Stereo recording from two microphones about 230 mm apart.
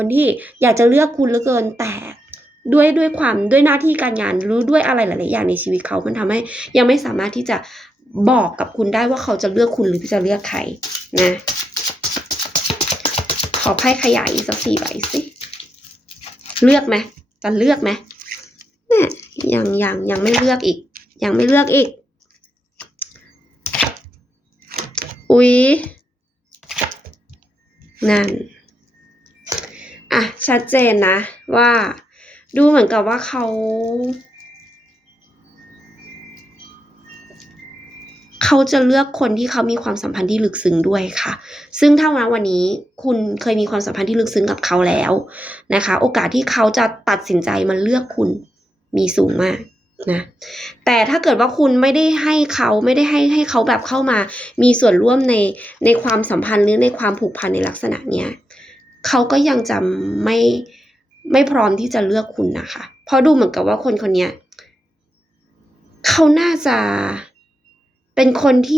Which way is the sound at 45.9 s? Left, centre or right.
Centre.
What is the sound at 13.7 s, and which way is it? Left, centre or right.
A woman's voice, centre.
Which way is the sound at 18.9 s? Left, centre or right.
Centre.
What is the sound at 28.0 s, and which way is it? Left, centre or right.
Speech, centre.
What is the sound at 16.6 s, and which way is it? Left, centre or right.
A woman's voice, centre.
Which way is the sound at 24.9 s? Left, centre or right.
Centre.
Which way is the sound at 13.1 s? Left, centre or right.
Left.